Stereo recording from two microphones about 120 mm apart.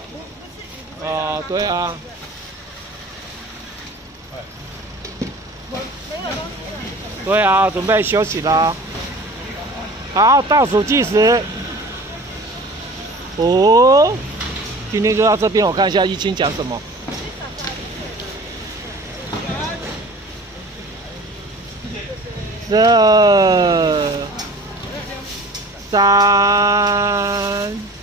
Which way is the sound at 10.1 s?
30° right (ahead or behind).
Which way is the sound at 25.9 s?
35° right (ahead or behind).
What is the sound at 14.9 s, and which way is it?
Speech, 25° right (ahead or behind).